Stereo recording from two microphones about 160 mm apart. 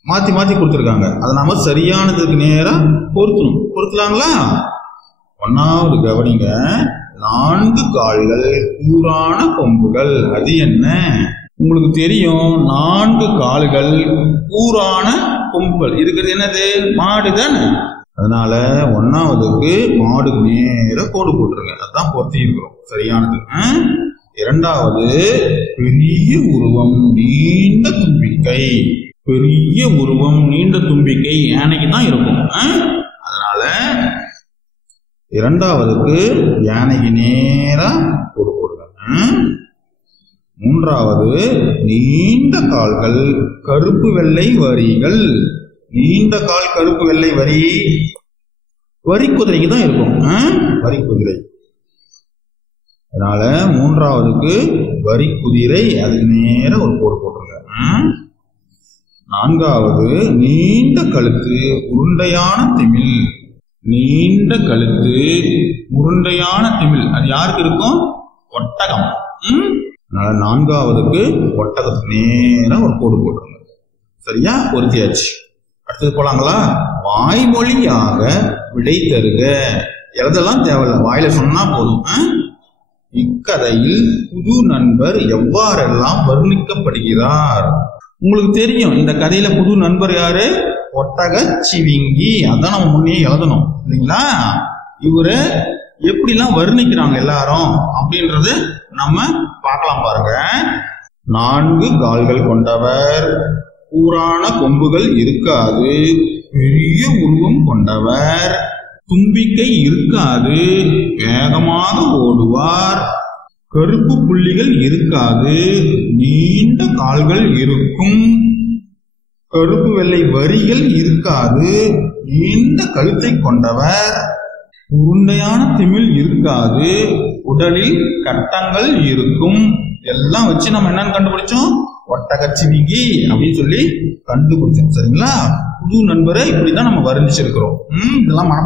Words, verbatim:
மாற்றி மாற்றி கொடுத்துருக்காங்க. அதை நம்ம சரியானதுக்கு நேராக பொருத்தணும். பொருத்தலாங்களா? ஒன்னாவது கவனிங்க, நான்கு கால்கள் கூரான கொம்புகள். அது என்ன? உங்களுக்கு தெரியும், நான்கு கால்கள் கூரான கொம்புகள் இருக்கிறது என்னது? மாடு தானே. அதனால ஒன்னாவதுக்கு மாடுக்கு நேர கோடு போட்டுருங்க. அதுதான் பொருத்தி இருக்கிறோம், சரியானது. இரண்டாவது, பெரிய உருவம் நீண்ட தும்பிக்கை. பெரிய உருவம் நீண்ட தும்பிக்கை யானைக்கு தான் இருக்கும். அதனால இரண்டாவதுக்கு யானைக்கு நேரா கோடு போடுங்க. மூன்றாவது, நீண்ட கால்கள் கருப்பு வெள்ளை வரிகள். நீண்ட கால் கருப்பு வெள்ளை வரி வரி குதிரைக்கு தான் இருக்கும். வரி குதிரை. அதனால மூன்றாவதுக்கு வரி குதிரை, அதுக்கு நேர ஒரு கோடு போட்டுருங்க. நான்காவது, நீண்ட கழுத்து உருண்டையான திமில். நீண்ட கழுத்து உருண்டையான திமில், அது யாருக்கு இருக்கும்? ஒட்டகம். அதனால நான்காவதுக்கு ஒட்டகத்துக்கு நேர ஒரு கோடு போட்டுருங்க. சரியா? பொருத்தியாச்சு. அடுத்தது போலாங்களா? வாய்மொழியாக விடை தருக. எழுதெல்லாம் தேவையில்ல, வாயில சொன்னா போதும். இக்கதையில் புது நண்பர் எவ்வாறெல்லாம் வர்ணிக்கப்படுகிறார்? உங்களுக்கு தெரியும், இந்த கதையில புது நண்பர் யாரு? ஒட்டக சிவிங்கி. அதான் நம்ம முன்னே எழுதணும் இல்லைங்களா? இவரு எப்படிலாம் வர்ணிக்கிறாங்க எல்லாரும் அப்படின்றது நம்ம பார்க்கலாம் பாருங்க. நான்கு கால்கள் கொண்டவர், கூரான கொம்புகள் இருக்காது, பெரிய உருவம் கொண்டவர், தும்பிக்கை இருக்காது, வேகமாக ஓடுவார், கருப்பு புள்ளிகள் இருக்காது, நீண்ட கால்கள் இருக்கும், கருப்பு வெள்ளை வரிகள் இருக்காது, நீண்ட கழுத்தை கொண்டவர், உருண்டையான திமில் இருக்காது, உடலில் கட்டங்கள் இருக்கும். எல்லாம் வச்சு நம்ம என்னன்னு கண்டுபிடிச்சோம்? ஒட்டகச்சிவிங்கி அப்படின்னு சொல்லி கண்டுபிடிச்சோம். சரிங்களா? புது நண்பரை இப்படிதான் நம்ம வர்ணிச்சிருக்கிறோம். இதெல்லாம்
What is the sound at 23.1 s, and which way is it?
Music, 10° right (ahead or behind).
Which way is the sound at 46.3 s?
10° right (ahead or behind).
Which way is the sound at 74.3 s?
10° right (ahead or behind).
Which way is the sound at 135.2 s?
5° right (ahead or behind).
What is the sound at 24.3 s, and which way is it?
Speech, 15° right (ahead or behind).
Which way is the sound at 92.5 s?
5° right (ahead or behind).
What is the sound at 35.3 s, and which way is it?
Speech, 10° right (ahead or behind).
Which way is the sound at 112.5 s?
10° right (ahead or behind).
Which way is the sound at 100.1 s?
10° right (ahead or behind).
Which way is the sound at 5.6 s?
15° right (ahead or behind).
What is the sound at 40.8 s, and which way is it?
Speech, 15° right (ahead or behind).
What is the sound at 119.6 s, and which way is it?
A man's voice, 15° right (ahead or behind).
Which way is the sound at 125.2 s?
15° right (ahead or behind).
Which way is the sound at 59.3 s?
15° right (ahead or behind).